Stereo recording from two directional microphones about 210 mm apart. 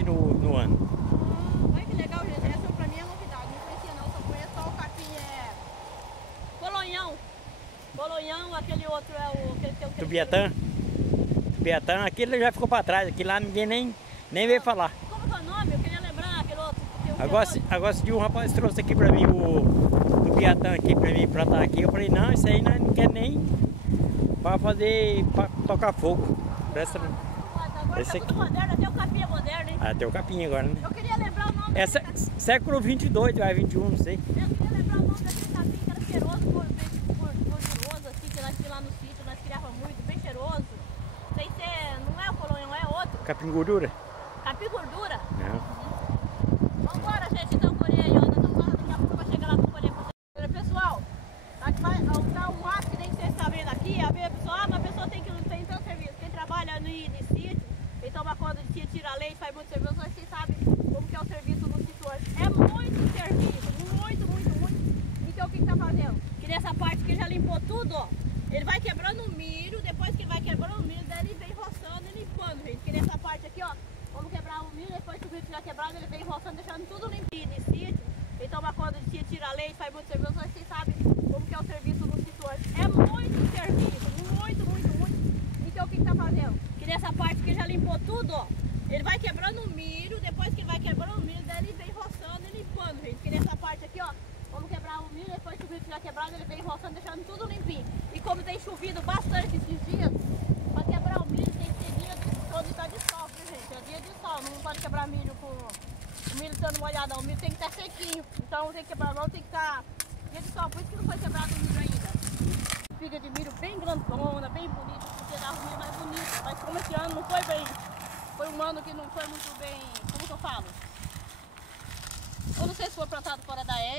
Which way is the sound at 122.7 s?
5° left (ahead or behind).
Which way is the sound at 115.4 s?
Centre (ahead or behind).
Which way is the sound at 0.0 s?
Centre (ahead or behind).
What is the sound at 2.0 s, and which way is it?
Vehicle, centre (ahead or behind).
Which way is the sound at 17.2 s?
Centre (ahead or behind).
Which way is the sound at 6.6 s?
Centre (ahead or behind).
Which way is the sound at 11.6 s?
Centre (ahead or behind).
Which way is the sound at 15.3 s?
Centre (ahead or behind).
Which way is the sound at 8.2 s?
5° right (ahead or behind).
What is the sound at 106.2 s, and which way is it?
Speech, 5° right (ahead or behind).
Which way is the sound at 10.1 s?
Centre (ahead or behind).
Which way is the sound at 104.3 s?
Centre (ahead or behind).